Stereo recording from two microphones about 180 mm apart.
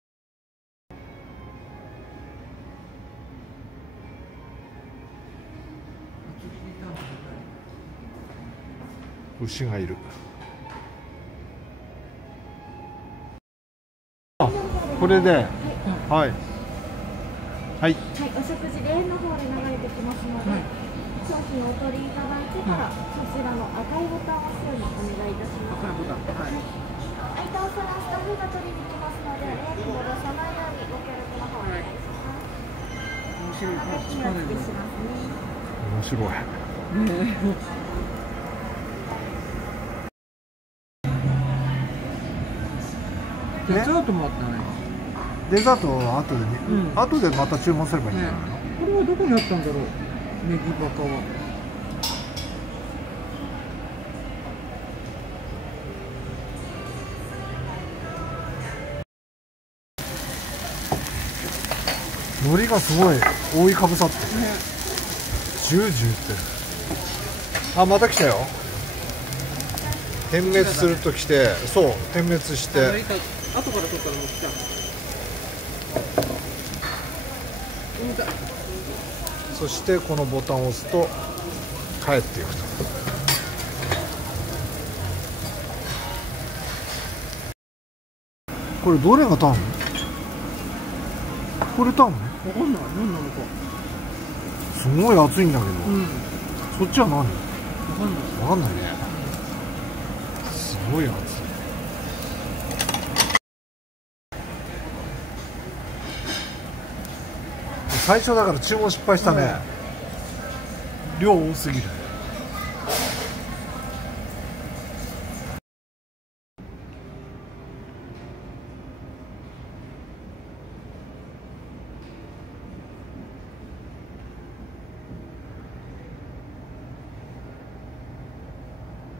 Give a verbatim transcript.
牛がいる。あ、これで、はい、はい、はい、お食事レーンの方で流れてきますので、はい、商品をお取りいただいてから、はい、そちらの赤いボタンを押すようにお願いいたします。赤いボタン、はい。空いたお皿スタッフが取りに来ますので、レーンに戻さないようにご協力の方お願いします。面白い。赤いお付けしますね。面白い。ね。デザートもあったね。デザートは後でね、うん、後でまた注文すればいいんじゃないの？ね、これはどこにあったんだろう。ネギバカは。海苔がすごい覆いかぶさってる。ね、ジュージューってる。あ、また来たよ。点滅すると来て、そう、点滅して。後から取ったらもう来た。そしてこのボタンを押すと帰っていくと。これどれがタン？これタン？わかんない。何なのか。すごい熱いんだけど。うん、そっちは何？わかんない。わかんないね。すごい熱い。最初だから注文失敗したね、うん、量多すぎる。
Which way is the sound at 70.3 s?
Centre (ahead or behind).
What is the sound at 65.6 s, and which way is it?
Speech, 10° left (ahead or behind).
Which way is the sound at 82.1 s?
Centre (ahead or behind).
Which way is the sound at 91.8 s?
15° left (ahead or behind).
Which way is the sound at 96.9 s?
10° left (ahead or behind).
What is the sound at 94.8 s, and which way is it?
Speech, 15° left (ahead or behind).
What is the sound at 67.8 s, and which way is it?
Speech, 10° left (ahead or behind).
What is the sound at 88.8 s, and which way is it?
Speech, 20° left (ahead or behind).